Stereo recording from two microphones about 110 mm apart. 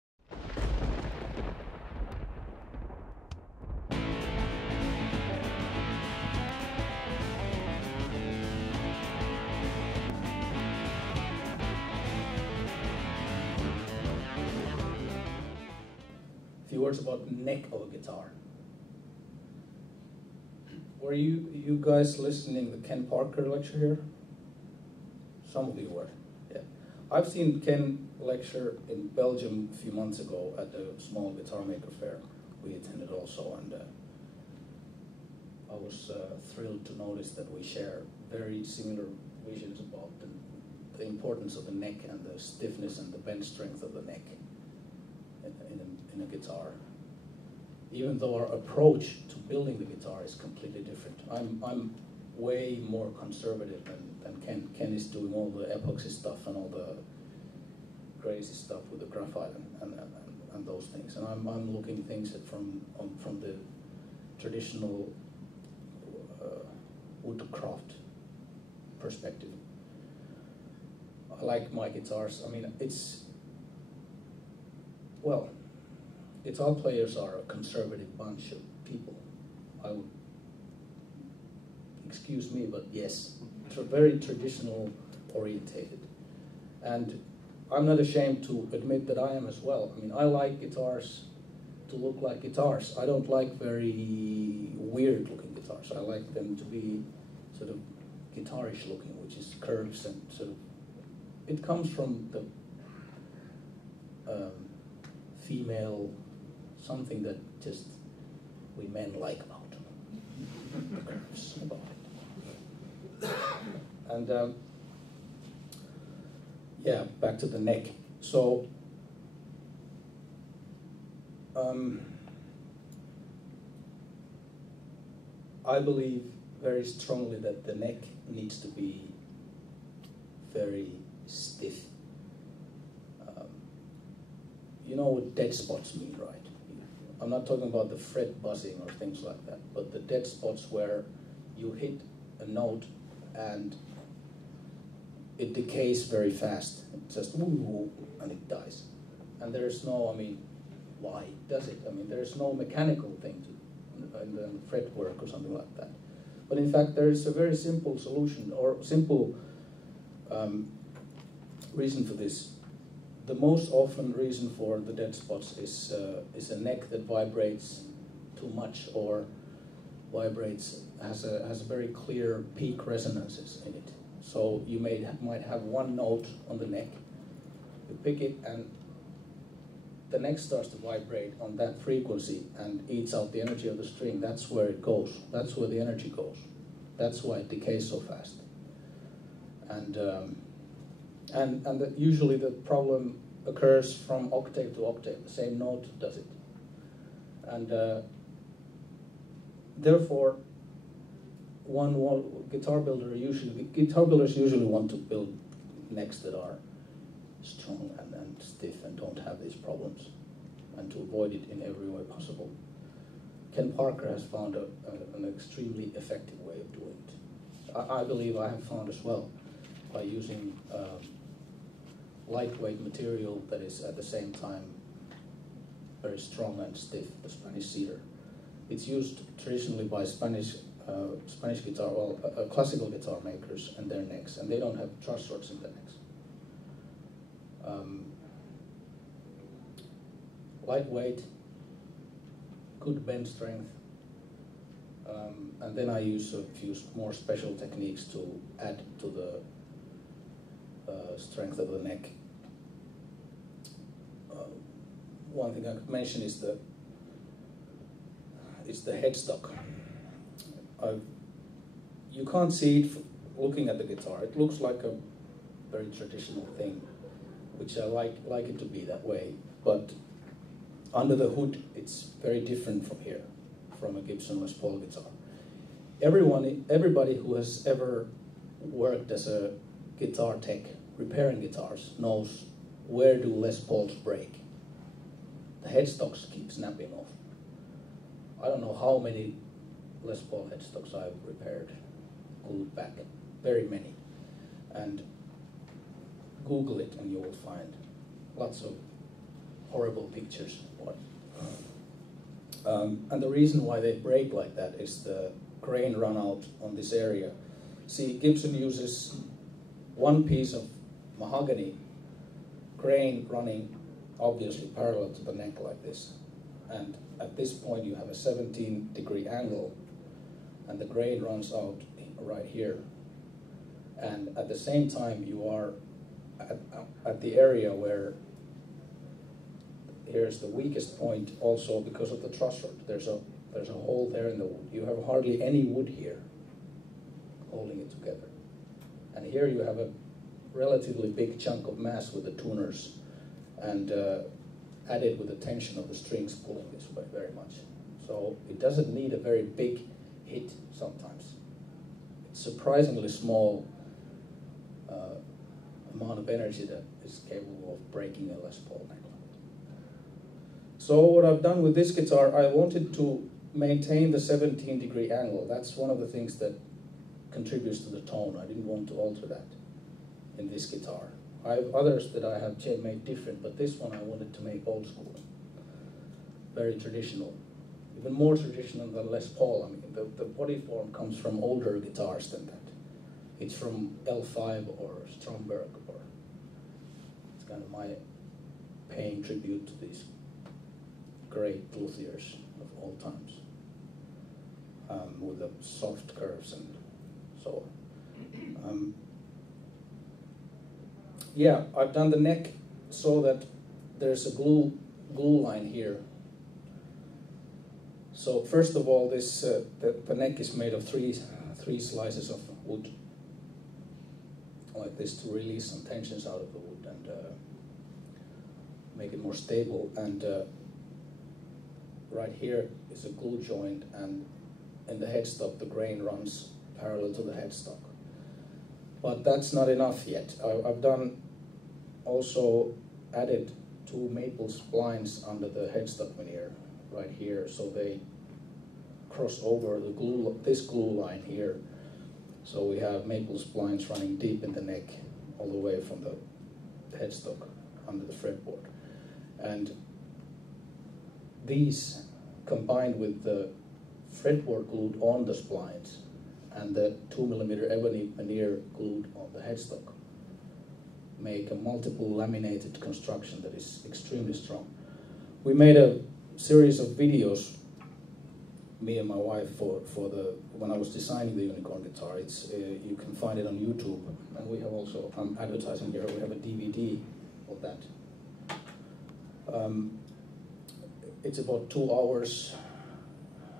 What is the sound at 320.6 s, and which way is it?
Speech, 20° right (ahead or behind).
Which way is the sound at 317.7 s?
20° right (ahead or behind).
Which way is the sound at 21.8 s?
15° right (ahead or behind).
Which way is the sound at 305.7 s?
20° right (ahead or behind).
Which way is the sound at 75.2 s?
35° right (ahead or behind).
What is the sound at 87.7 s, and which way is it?
A man's voice, 20° right (ahead or behind).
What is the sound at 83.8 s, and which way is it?
A man's voice, 15° right (ahead or behind).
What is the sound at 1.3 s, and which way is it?
Thunder, centre (ahead or behind).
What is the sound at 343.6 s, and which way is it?
A man's voice, 20° right (ahead or behind).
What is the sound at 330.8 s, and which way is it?
A man's voice, 20° right (ahead or behind).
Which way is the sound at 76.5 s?
20° right (ahead or behind).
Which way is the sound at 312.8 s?
25° right (ahead or behind).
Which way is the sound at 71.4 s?
20° right (ahead or behind).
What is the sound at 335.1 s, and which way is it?
Speech, 30° right (ahead or behind).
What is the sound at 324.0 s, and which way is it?
Speech, 20° right (ahead or behind).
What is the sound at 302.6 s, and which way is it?
Speech, 20° right (ahead or behind).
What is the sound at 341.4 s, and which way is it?
A man's voice, 15° right (ahead or behind).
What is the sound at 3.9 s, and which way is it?
Music, centre (ahead or behind).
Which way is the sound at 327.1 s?
15° right (ahead or behind).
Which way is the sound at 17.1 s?
35° right (ahead or behind).